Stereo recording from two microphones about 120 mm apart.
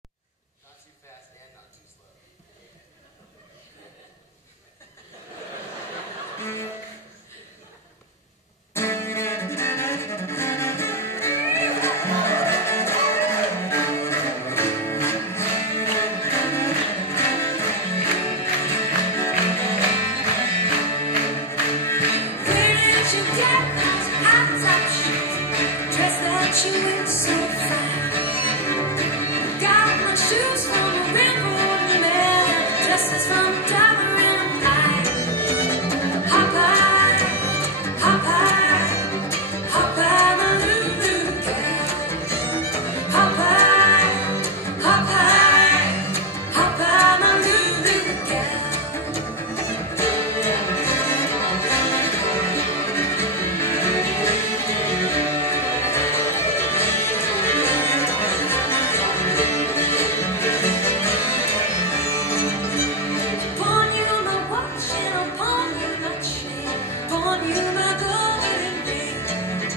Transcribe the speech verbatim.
Not too fast and not too slow.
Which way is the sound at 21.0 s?
20° left (ahead or behind).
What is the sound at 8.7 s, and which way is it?
Music, 20° left (ahead or behind).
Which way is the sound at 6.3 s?
20° left (ahead or behind).